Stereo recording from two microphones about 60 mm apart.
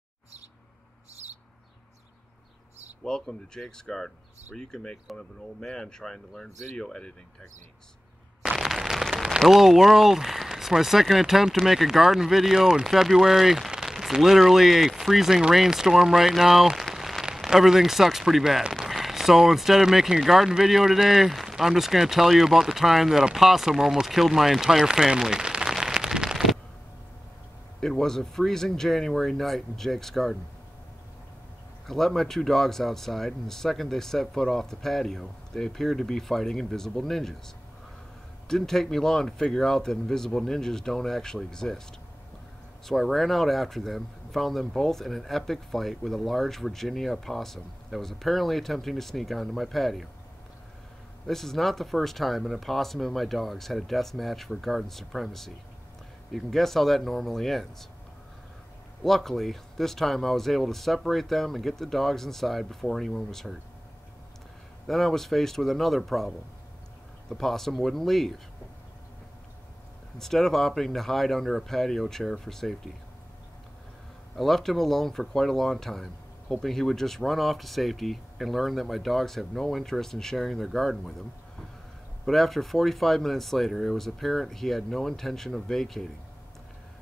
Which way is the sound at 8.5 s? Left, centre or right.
Centre.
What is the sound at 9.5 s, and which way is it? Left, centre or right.
Speech, centre.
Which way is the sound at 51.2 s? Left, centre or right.
Centre.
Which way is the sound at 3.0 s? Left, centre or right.
Centre.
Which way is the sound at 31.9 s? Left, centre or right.
Centre.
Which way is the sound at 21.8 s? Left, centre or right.
Centre.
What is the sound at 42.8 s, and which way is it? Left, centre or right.
Speech, centre.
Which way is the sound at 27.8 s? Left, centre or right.
Centre.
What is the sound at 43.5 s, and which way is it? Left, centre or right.
Speech, centre.